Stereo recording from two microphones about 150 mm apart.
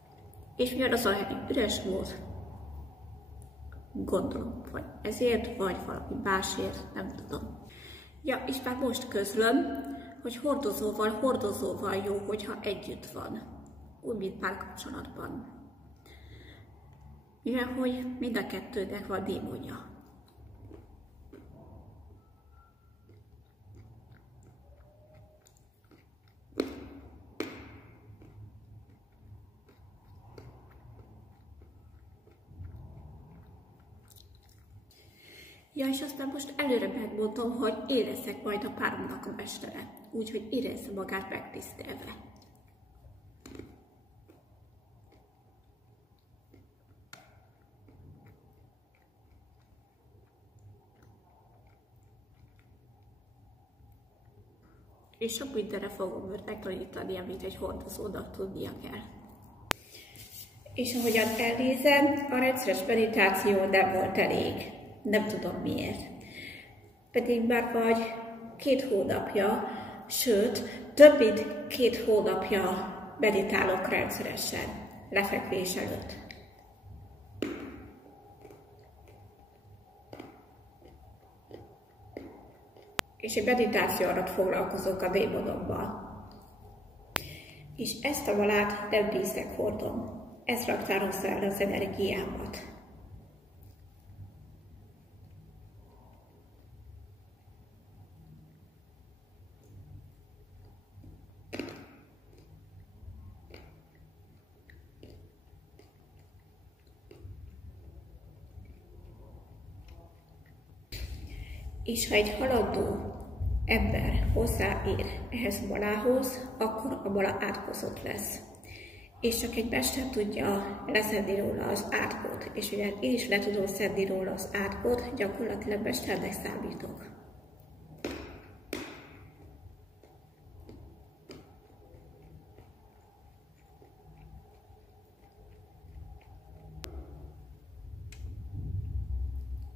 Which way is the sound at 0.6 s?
15° right (ahead or behind).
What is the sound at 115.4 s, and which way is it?
A woman's voice, 10° right (ahead or behind).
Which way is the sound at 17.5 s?
15° right (ahead or behind).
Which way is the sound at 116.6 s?
10° right (ahead or behind).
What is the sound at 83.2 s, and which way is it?
A woman's voice, 10° right (ahead or behind).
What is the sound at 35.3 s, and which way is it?
A woman's voice, 20° right (ahead or behind).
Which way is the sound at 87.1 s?
5° right (ahead or behind).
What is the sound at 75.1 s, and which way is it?
A woman's voice, 10° right (ahead or behind).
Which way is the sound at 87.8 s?
15° right (ahead or behind).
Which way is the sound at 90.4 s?
10° right (ahead or behind).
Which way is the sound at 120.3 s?
10° right (ahead or behind).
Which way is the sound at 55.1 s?
15° right (ahead or behind).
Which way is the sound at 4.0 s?
15° right (ahead or behind).